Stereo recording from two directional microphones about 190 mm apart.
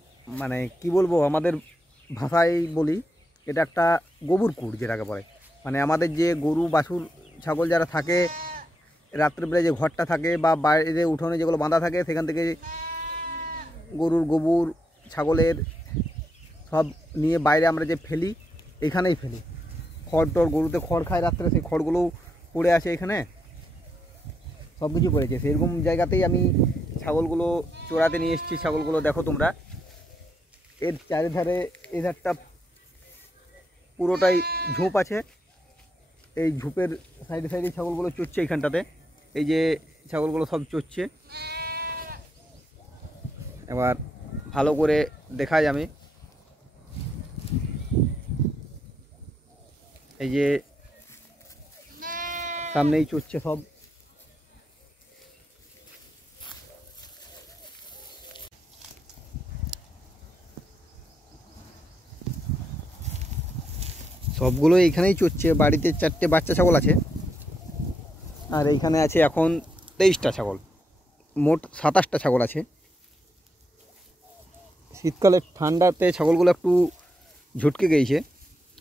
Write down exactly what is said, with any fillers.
মানে কি বলবো, আমাদের ভাষায় বলি এটা একটা গোবর কুড় যেটাকে বলে। মানে আমাদের যে গরু বাছুর ছাগল যারা থাকে, রাত্রেবেলায় যে ঘরটা থাকে বা বাইরে উঠোনে যেগুলো বাঁধা থাকে, সেখান থেকে গরুর গোবর ছাগলের সব নিয়ে বাইরে আমরা যে ফেলি, এখানেই ফেলি। খড় টড় গরুতে খড় খায় রাত্রে, সেই খড়গুলোও পড়ে আসে এখানে, সব কিছু পড়েছে। সেরকম জায়গাতেই আমি ছাগলগুলো চড়াতে নিয়ে এসেছি। ছাগলগুলো দেখো তোমরা, এর চারিধারে এই ধারটা পুরোটাই ঝোপ আছে। এই ঝোপের সাইডে সাইডে ছাগলগুলো চড়ছে এইখানটাতে। এই যে ছাগলগুলো সব চড়ছে। এবার ভালো করে দেখাই আমি, এই যে সামনেই চড়ছে সব। সবগুলো এইখানেই চড়ছে। বাড়িতে চারটে বাচ্চা ছাগল আছে, আর এইখানে আছে এখন তেইশটা ছাগল, মোট সাতাশটা ছাগল আছে। শীতকালে ঠান্ডাতে ছাগলগুলো একটু ঝটকে গিয়েছে,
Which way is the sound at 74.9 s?
15° right (ahead or behind).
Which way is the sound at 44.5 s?
5° left (ahead or behind).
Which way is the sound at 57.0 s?
20° left (ahead or behind).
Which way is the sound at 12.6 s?
45° right (ahead or behind).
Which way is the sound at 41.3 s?
55° right (ahead or behind).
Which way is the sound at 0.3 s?
10° left (ahead or behind).